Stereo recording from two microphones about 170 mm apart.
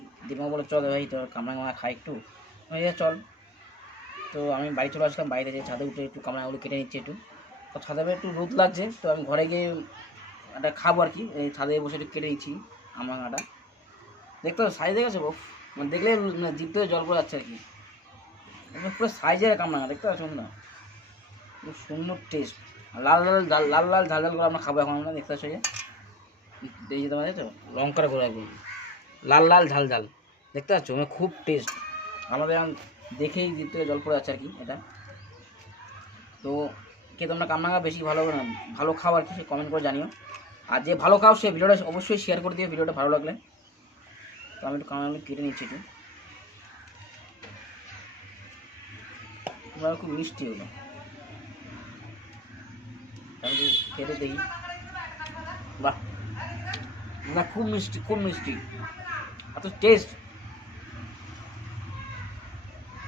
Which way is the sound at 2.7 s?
25° left (ahead or behind).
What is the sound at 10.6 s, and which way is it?
Speech, 20° left (ahead or behind).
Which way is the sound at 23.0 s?
20° left (ahead or behind).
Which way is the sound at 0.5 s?
25° left (ahead or behind).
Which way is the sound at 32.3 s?
35° left (ahead or behind).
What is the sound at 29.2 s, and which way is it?
Speech, 55° left (ahead or behind).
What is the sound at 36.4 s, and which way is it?
A man's voice, 20° left (ahead or behind).